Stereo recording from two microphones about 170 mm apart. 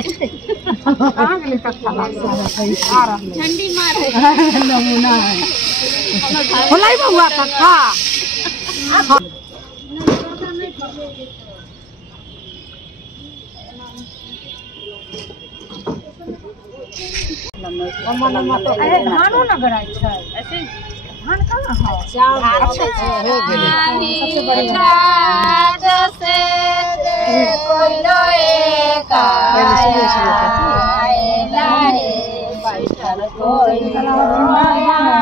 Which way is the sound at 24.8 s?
5° left (ahead or behind).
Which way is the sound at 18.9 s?
50° left (ahead or behind).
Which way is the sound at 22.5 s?
35° left (ahead or behind).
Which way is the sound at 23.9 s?
35° left (ahead or behind).